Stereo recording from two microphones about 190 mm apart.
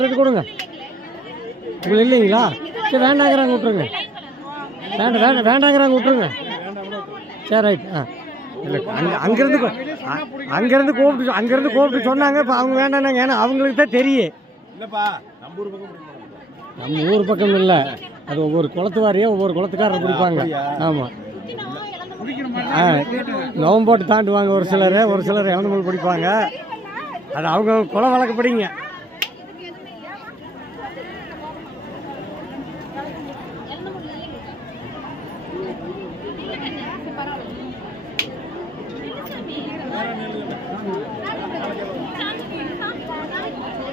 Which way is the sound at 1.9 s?
20° right (ahead or behind).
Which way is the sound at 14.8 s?
20° right (ahead or behind).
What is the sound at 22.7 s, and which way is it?
A man's voice, 25° right (ahead or behind).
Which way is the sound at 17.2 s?
25° right (ahead or behind).